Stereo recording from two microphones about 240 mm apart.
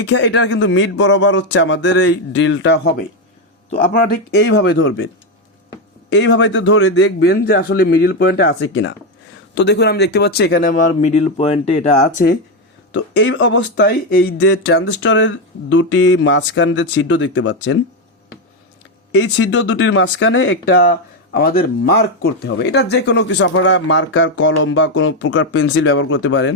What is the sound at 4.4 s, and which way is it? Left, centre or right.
A man's voice, left.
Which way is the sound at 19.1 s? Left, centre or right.
Left.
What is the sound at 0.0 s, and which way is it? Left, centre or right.
A man's voice, left.